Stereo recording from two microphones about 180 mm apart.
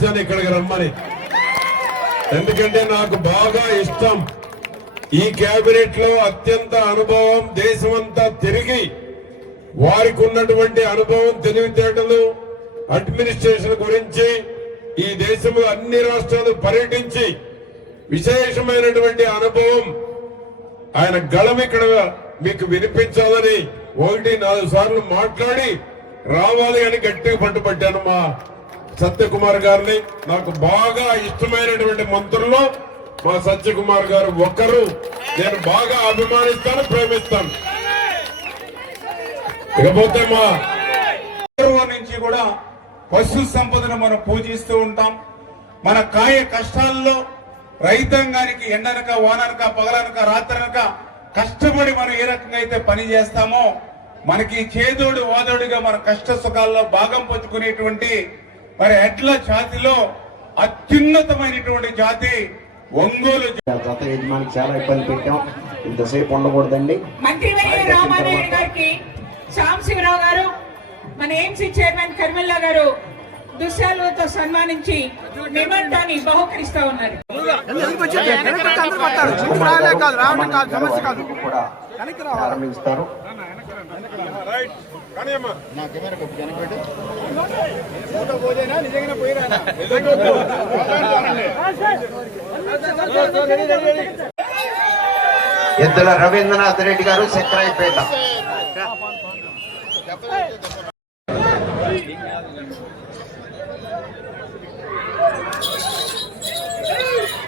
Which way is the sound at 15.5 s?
65° right (ahead or behind).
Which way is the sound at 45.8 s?
65° right (ahead or behind).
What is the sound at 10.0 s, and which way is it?
A man's voice, 65° right (ahead or behind).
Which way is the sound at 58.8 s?
70° right (ahead or behind).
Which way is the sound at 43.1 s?
70° right (ahead or behind).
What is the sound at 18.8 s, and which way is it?
A man's voice, 70° right (ahead or behind).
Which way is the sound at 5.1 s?
65° right (ahead or behind).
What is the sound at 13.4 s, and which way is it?
A man's voice, 65° right (ahead or behind).